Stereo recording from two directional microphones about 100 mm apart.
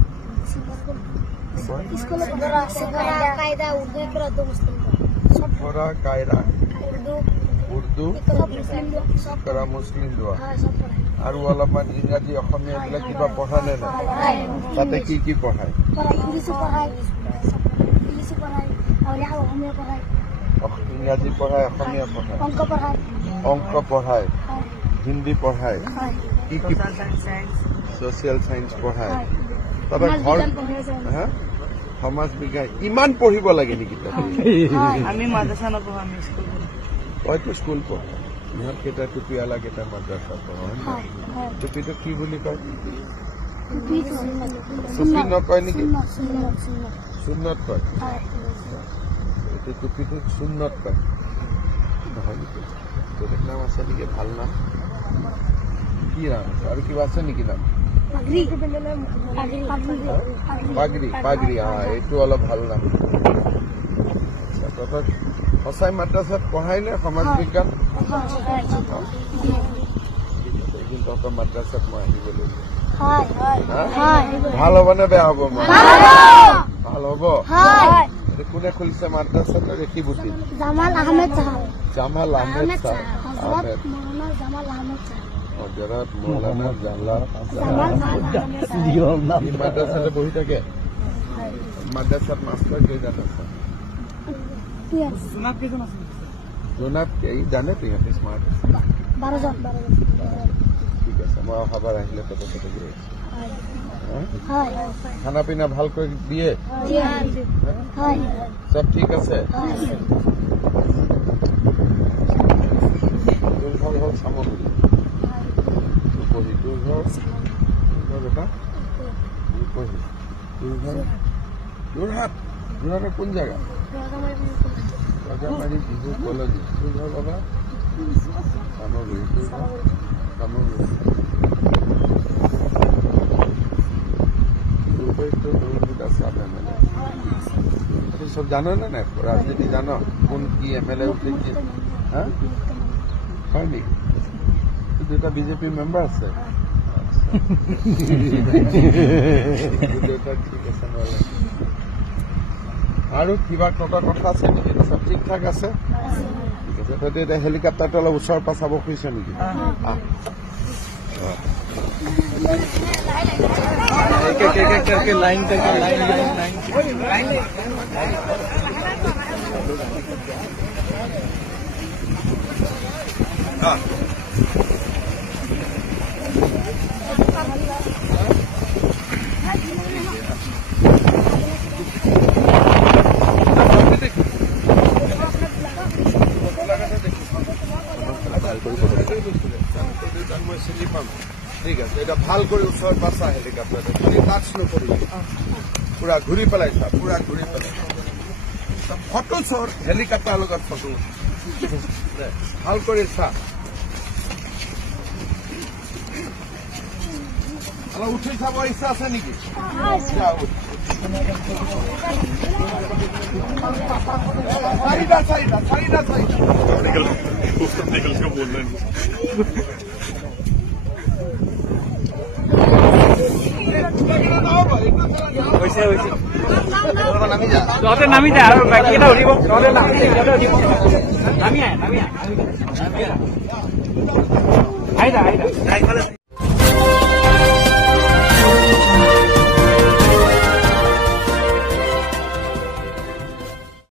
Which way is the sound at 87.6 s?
10° left (ahead or behind).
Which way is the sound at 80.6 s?
Centre (ahead or behind).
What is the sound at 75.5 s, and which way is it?
A woman's voice, centre (ahead or behind).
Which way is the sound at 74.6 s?
30° left (ahead or behind).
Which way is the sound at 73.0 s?
Centre (ahead or behind).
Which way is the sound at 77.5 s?
Centre (ahead or behind).